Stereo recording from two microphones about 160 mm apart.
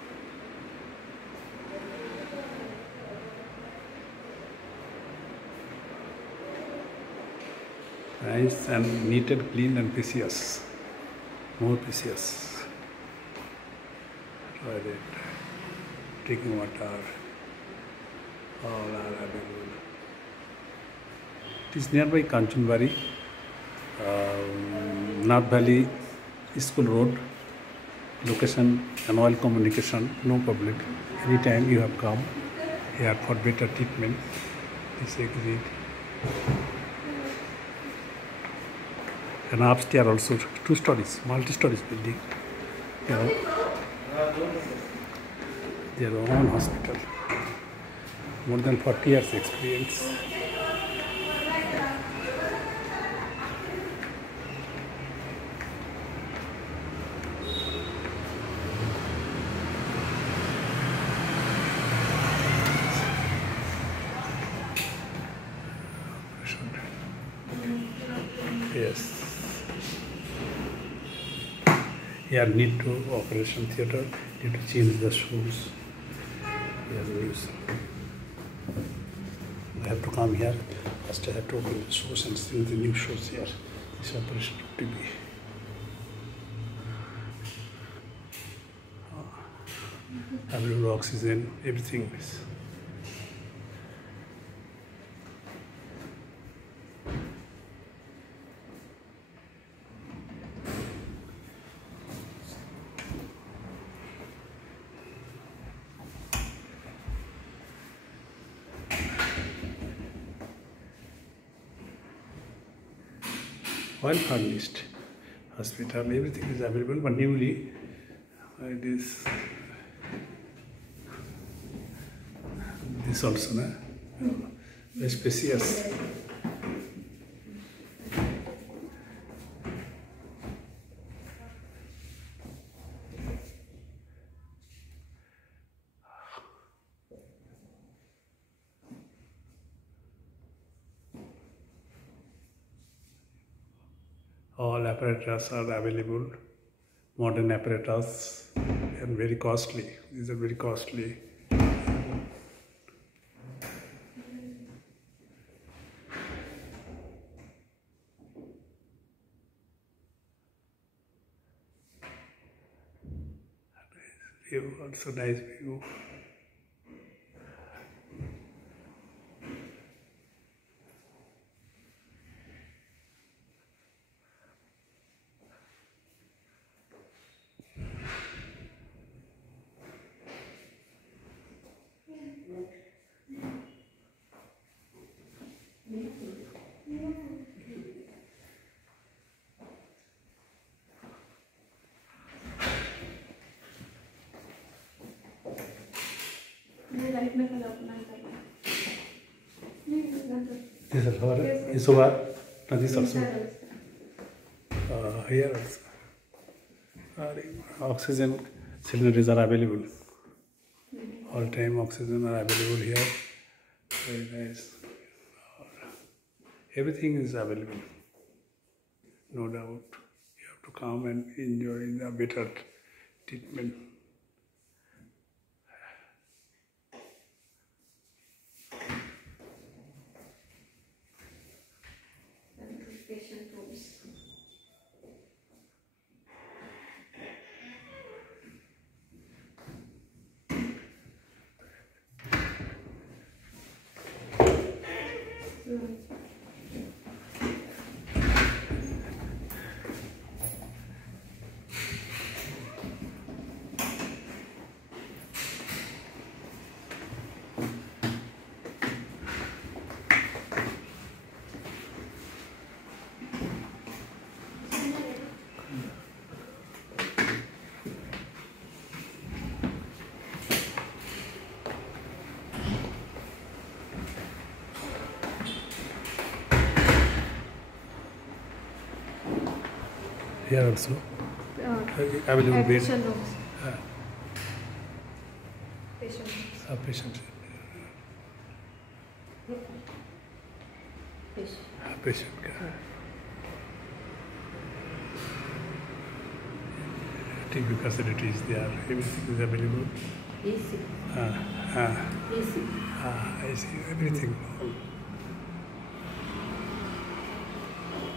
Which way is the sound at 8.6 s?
5° left (ahead or behind).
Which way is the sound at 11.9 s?
5° left (ahead or behind).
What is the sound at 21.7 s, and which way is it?
Speech, centre (ahead or behind).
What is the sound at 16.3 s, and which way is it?
Speech, 20° left (ahead or behind).